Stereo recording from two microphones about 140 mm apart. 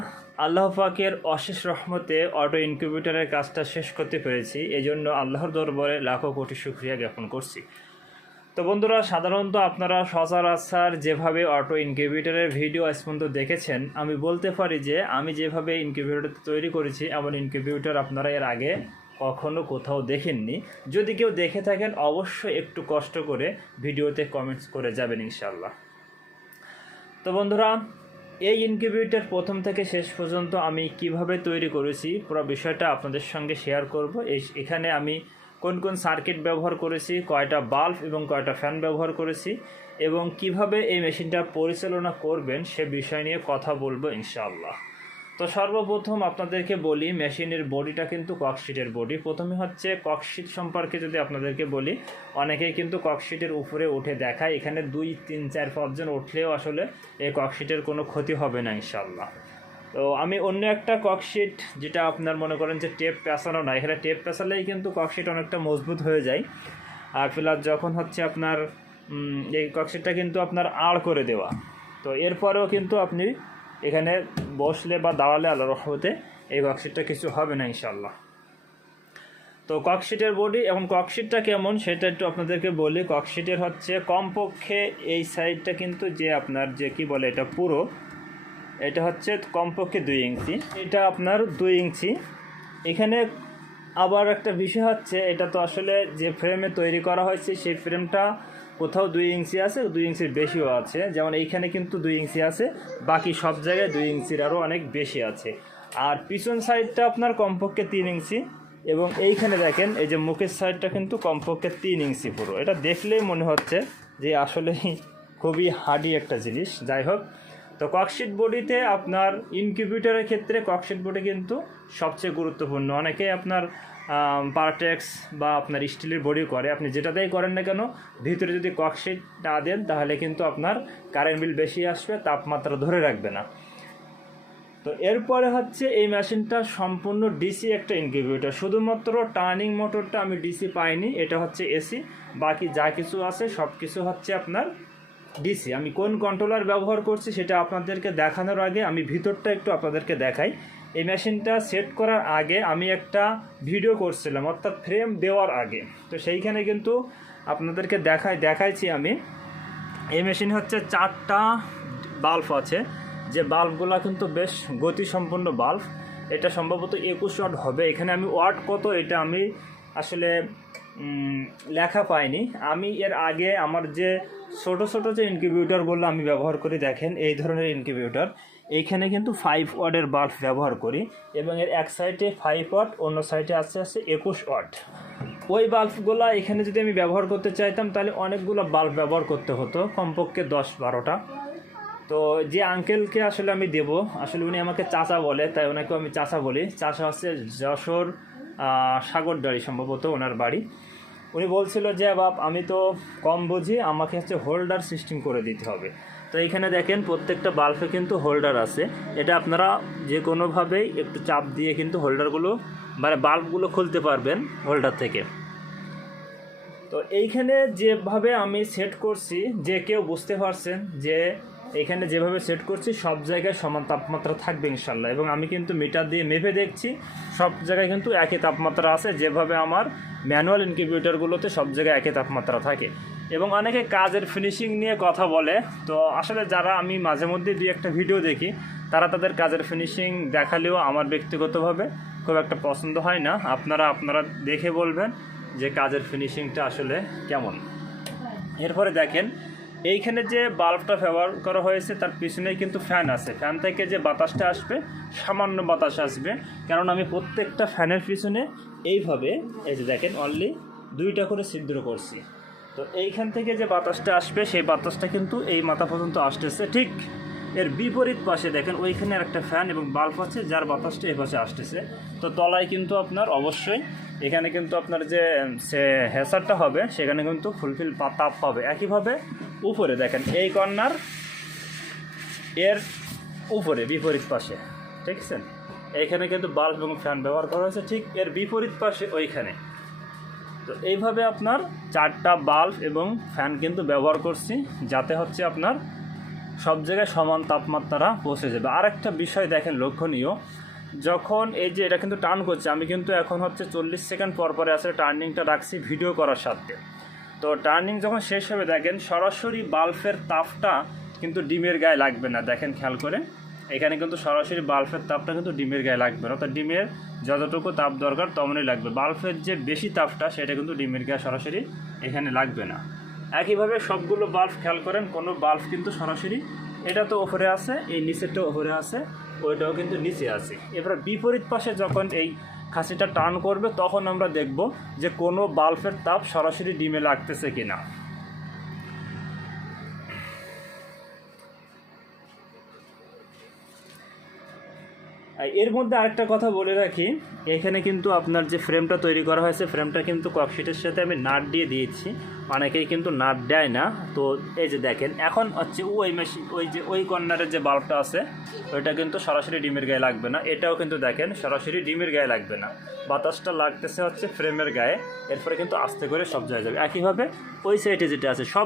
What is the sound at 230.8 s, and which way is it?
Speech, 35° left (ahead or behind).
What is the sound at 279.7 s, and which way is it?
Speech, 35° left (ahead or behind).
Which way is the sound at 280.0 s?
20° left (ahead or behind).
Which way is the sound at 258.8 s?
45° left (ahead or behind).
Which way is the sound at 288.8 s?
15° left (ahead or behind).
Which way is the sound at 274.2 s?
25° left (ahead or behind).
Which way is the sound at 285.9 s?
25° left (ahead or behind).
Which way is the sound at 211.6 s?
25° left (ahead or behind).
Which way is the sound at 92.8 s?
20° left (ahead or behind).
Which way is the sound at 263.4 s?
15° left (ahead or behind).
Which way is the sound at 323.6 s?
5° left (ahead or behind).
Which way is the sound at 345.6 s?
25° left (ahead or behind).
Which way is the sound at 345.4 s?
25° left (ahead or behind).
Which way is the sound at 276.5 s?
15° left (ahead or behind).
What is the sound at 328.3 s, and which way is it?
A man's voice, 25° left (ahead or behind).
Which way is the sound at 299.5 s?
25° left (ahead or behind).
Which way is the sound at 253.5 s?
15° left (ahead or behind).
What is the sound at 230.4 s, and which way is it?
Speech, 25° left (ahead or behind).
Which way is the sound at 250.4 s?
15° left (ahead or behind).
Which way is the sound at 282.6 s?
10° left (ahead or behind).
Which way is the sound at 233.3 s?
10° left (ahead or behind).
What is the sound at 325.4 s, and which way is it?
A man's voice, 15° left (ahead or behind).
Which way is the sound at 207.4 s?
15° left (ahead or behind).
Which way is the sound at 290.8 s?
25° left (ahead or behind).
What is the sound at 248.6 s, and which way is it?
Speech, 25° left (ahead or behind).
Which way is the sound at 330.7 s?
25° left (ahead or behind).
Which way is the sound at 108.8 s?
25° left (ahead or behind).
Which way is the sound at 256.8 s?
5° right (ahead or behind).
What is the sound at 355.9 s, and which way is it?
A man's voice, 25° left (ahead or behind).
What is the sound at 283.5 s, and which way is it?
Speech, 25° left (ahead or behind).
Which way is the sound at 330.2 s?
5° left (ahead or behind).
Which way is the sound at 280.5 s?
5° left (ahead or behind).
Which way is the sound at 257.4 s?
25° left (ahead or behind).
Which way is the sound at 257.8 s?
15° left (ahead or behind).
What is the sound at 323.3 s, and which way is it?
Speech, 15° left (ahead or behind).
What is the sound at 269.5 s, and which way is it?
A man's voice, 25° left (ahead or behind).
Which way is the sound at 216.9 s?
20° left (ahead or behind).